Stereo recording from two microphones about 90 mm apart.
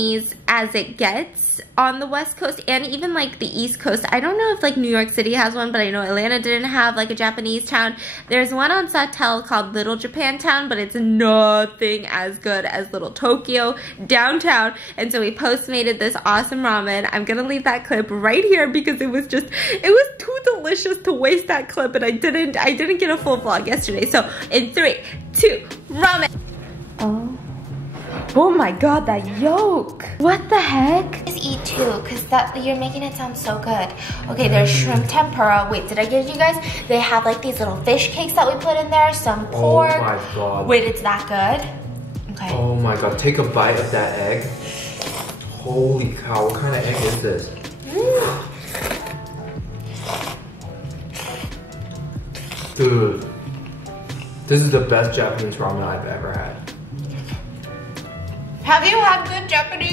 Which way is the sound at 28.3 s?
20° right (ahead or behind).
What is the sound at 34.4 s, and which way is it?
A woman's voice, 15° right (ahead or behind).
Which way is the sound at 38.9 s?
Centre (ahead or behind).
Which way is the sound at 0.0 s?
20° right (ahead or behind).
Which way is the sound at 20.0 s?
15° right (ahead or behind).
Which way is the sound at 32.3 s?
5° left (ahead or behind).